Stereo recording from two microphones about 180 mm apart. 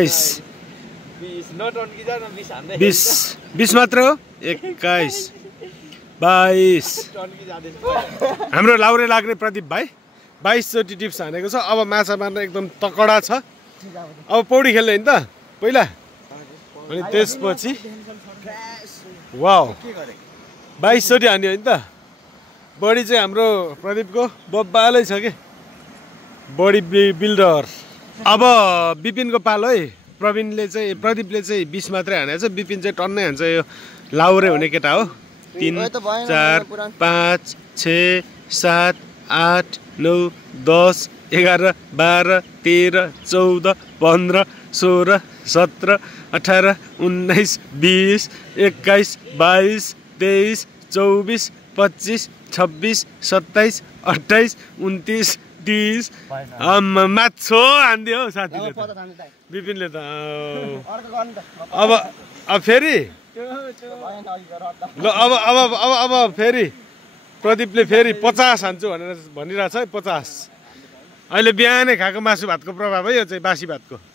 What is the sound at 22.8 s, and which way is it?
A man's voice, 10° left (ahead or behind).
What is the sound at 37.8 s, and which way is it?
Speech, centre (ahead or behind).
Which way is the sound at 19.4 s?
Centre (ahead or behind).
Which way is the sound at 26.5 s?
5° left (ahead or behind).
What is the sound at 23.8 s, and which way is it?
A man's voice, centre (ahead or behind).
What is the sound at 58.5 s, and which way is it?
Speech, 85° right.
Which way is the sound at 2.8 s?
Centre (ahead or behind).